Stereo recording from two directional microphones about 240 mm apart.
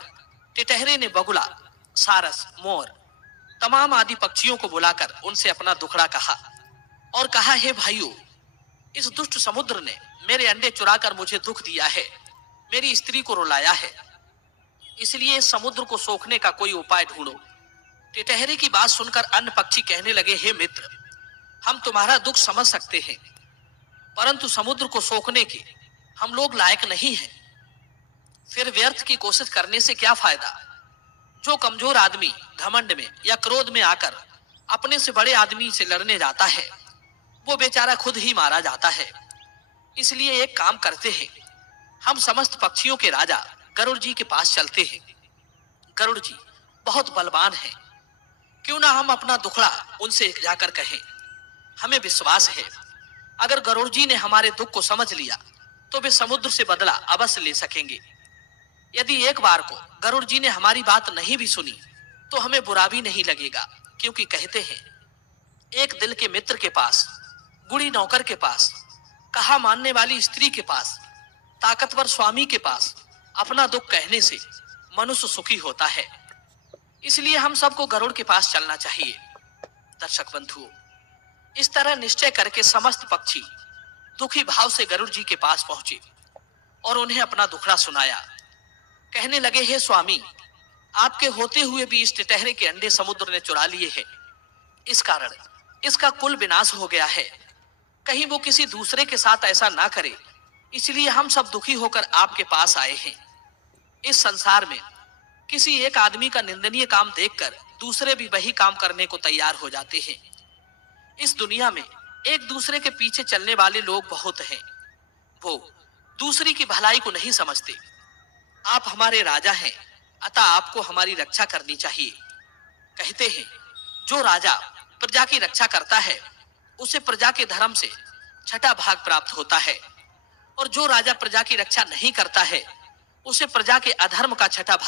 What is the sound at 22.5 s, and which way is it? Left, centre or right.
A man's voice, left.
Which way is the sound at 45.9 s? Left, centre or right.
Left.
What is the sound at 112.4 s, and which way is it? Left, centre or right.
A man's voice, left.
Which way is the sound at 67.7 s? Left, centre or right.
Left.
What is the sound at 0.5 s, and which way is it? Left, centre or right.
A man's voice, left.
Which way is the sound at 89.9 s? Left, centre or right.
Left.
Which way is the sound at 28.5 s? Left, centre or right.
Left.